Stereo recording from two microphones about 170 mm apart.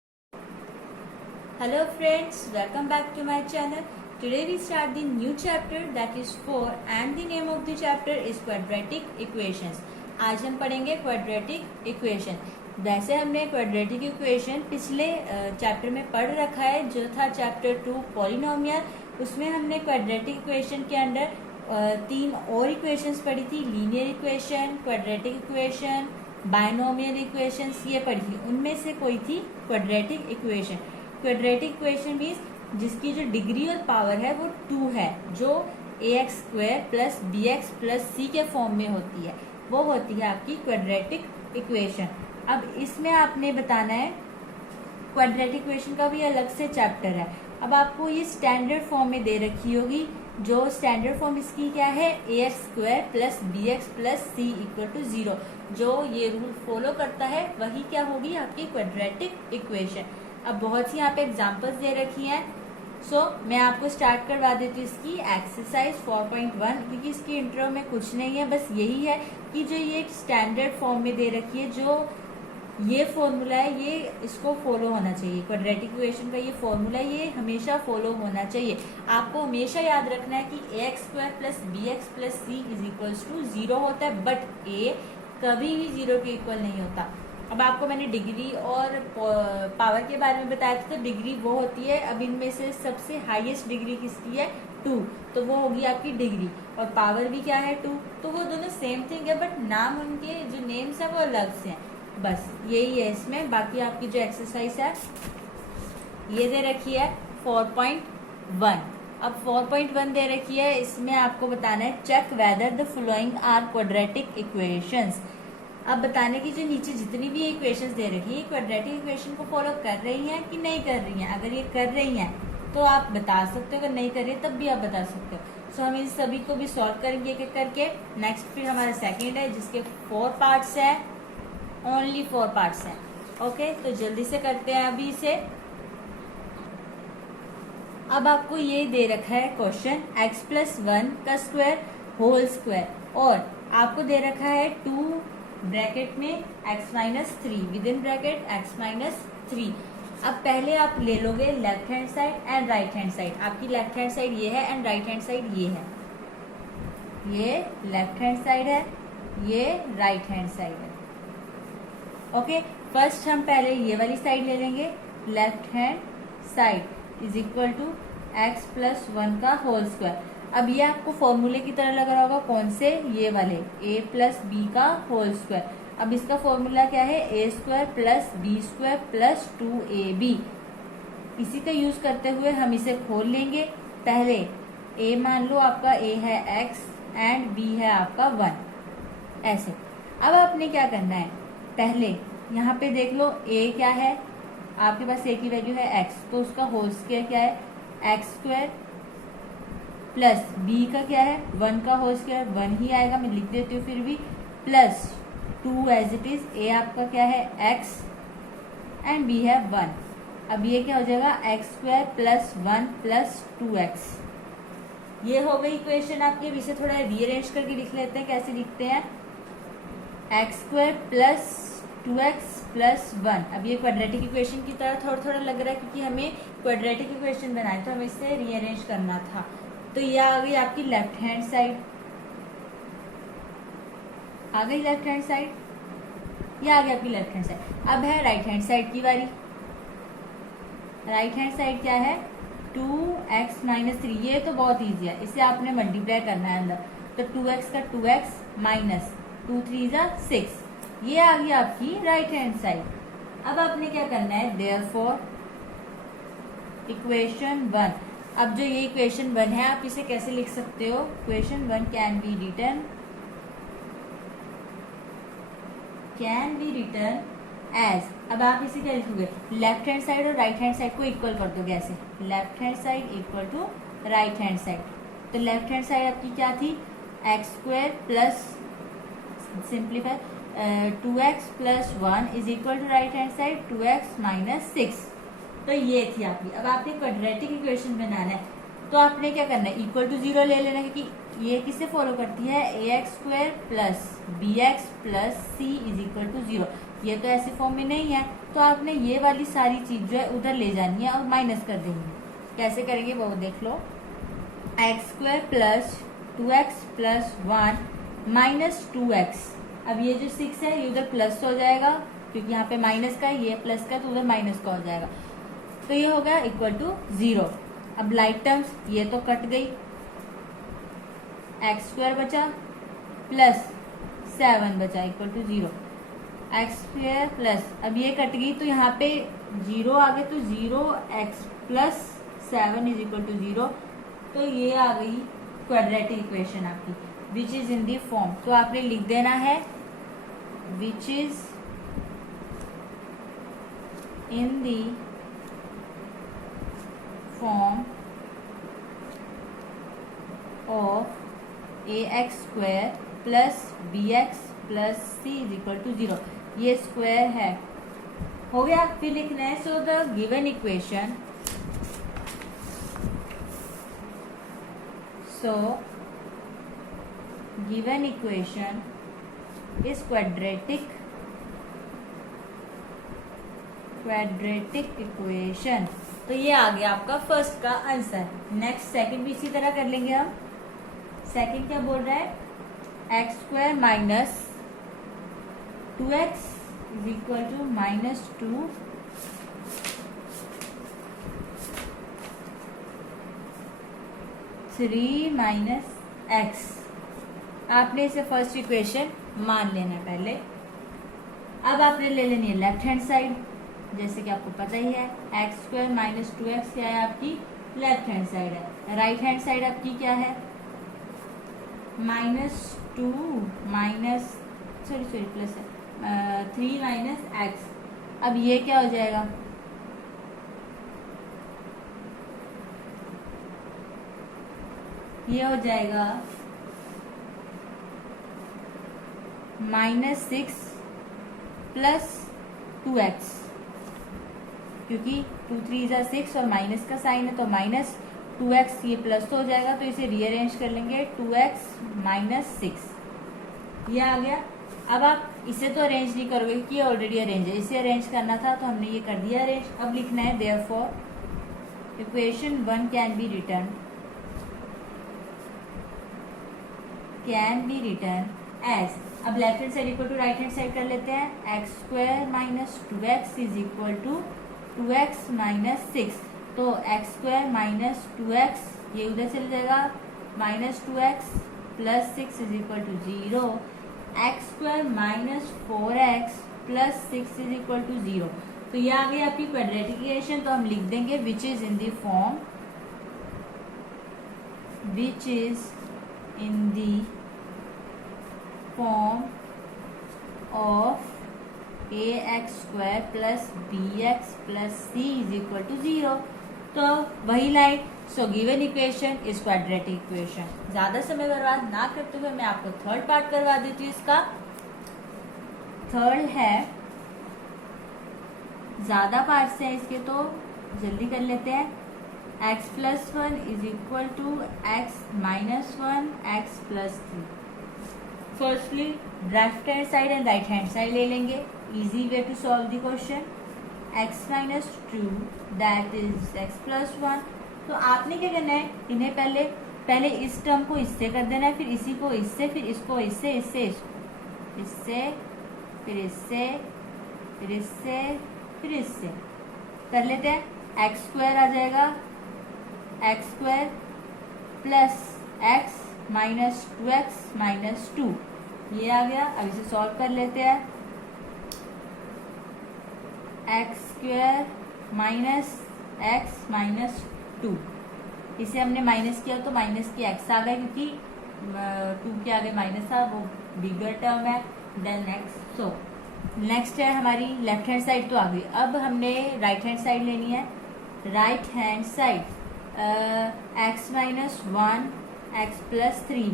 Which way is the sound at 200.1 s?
55° left (ahead or behind).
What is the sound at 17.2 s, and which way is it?
A woman's voice, 45° left (ahead or behind).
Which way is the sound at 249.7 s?
55° left (ahead or behind).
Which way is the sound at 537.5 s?
55° left (ahead or behind).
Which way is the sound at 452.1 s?
55° left (ahead or behind).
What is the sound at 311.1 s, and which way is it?
A woman's voice, 55° left (ahead or behind).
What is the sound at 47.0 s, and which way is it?
A woman's voice, 50° left (ahead or behind).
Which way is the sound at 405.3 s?
55° left (ahead or behind).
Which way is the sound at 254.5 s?
55° left (ahead or behind).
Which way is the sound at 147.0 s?
60° left (ahead or behind).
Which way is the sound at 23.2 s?
50° left (ahead or behind).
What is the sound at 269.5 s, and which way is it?
A woman's voice, 55° left (ahead or behind).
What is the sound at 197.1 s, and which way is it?
A woman's voice, 55° left (ahead or behind).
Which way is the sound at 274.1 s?
55° left (ahead or behind).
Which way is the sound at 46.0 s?
50° left (ahead or behind).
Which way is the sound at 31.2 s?
50° left (ahead or behind).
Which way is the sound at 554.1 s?
55° left (ahead or behind).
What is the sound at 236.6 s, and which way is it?
A woman's voice, 50° left (ahead or behind).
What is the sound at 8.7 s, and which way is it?
A woman's voice, 45° left (ahead or behind).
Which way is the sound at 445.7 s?
50° left (ahead or behind).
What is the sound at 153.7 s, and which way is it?
A woman's voice, 45° left (ahead or behind).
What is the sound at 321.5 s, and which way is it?
A woman's voice, 55° left (ahead or behind).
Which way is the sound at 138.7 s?
40° left (ahead or behind).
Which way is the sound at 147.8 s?
45° left (ahead or behind).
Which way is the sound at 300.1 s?
50° left (ahead or behind).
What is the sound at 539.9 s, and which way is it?
A woman's voice, 55° left (ahead or behind).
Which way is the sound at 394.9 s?
60° left (ahead or behind).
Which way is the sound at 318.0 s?
50° left (ahead or behind).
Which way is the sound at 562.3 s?
50° left (ahead or behind).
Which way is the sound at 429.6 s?
55° left (ahead or behind).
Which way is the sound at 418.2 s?
55° left (ahead or behind).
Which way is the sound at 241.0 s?
55° left (ahead or behind).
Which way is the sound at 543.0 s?
55° left (ahead or behind).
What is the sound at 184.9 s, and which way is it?
A woman's voice, 55° left (ahead or behind).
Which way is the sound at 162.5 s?
45° left (ahead or behind).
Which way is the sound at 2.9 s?
40° left (ahead or behind).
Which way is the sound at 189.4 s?
50° left (ahead or behind).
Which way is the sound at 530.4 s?
55° left (ahead or behind).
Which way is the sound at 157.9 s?
55° left (ahead or behind).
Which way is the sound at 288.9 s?
50° left (ahead or behind).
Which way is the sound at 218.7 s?
55° left (ahead or behind).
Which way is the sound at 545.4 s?
55° left (ahead or behind).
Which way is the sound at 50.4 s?
55° left (ahead or behind).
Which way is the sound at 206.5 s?
55° left (ahead or behind).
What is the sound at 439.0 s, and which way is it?
A woman's voice, 55° left (ahead or behind).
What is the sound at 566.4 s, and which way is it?
A woman's voice, 45° left (ahead or behind).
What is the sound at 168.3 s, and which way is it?
A woman's voice, 60° left (ahead or behind).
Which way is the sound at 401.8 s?
50° left (ahead or behind).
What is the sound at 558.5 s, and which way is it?
A woman's voice, 55° left (ahead or behind).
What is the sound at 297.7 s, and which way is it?
A woman's voice, 50° left (ahead or behind).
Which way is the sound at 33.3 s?
50° left (ahead or behind).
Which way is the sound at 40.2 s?
50° left (ahead or behind).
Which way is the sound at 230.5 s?
55° left (ahead or behind).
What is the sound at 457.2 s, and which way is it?
A woman's voice, 50° left (ahead or behind).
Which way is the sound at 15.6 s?
45° left (ahead or behind).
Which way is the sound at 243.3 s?
55° left (ahead or behind).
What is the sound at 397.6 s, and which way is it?
A woman's voice, 60° left (ahead or behind).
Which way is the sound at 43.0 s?
55° left (ahead or behind).